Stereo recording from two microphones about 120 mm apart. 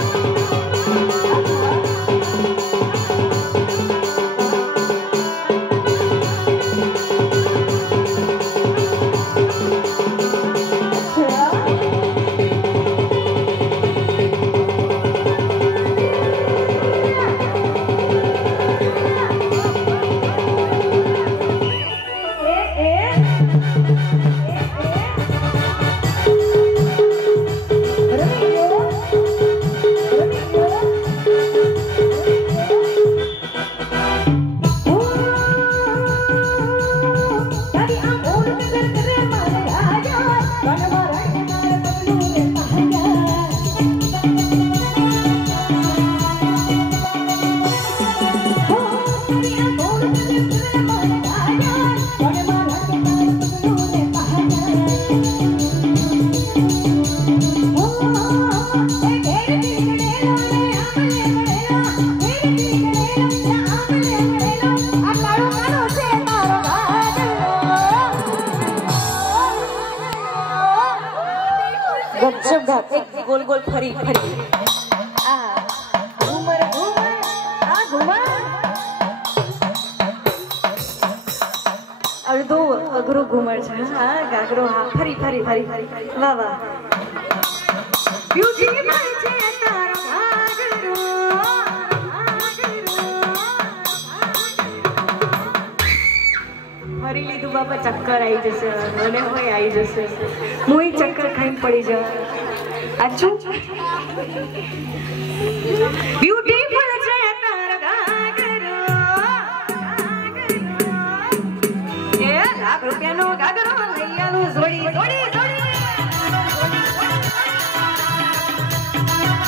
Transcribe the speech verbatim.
गजब घात एक गोल गोल फरी फरी आ घूमर घूमर आ घूमर अर्धो अघरो घूमर छे हां गागरो हां फरी फरी फरी फरी वाह वाह ब्यूटी में छे तारो गागरो फरी लीधु बापा चक्कर आई जसे મને હોય आई जसे मुई चक्कर खाई पड़ी जा अच्छू ब्यूटीफुल छे तारो गागरो ए लाख रुपया नो गागरो लई आलू जोड़ी जोड़ी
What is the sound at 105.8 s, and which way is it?
Music, 30° right (ahead or behind).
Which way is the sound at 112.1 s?
30° right (ahead or behind).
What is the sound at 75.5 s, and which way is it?
Music, 25° right (ahead or behind).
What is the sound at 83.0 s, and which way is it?
A woman's voice, 45° right (ahead or behind).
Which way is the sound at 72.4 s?
45° right (ahead or behind).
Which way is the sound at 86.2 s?
30° right (ahead or behind).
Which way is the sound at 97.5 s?
30° right (ahead or behind).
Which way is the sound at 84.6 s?
40° right (ahead or behind).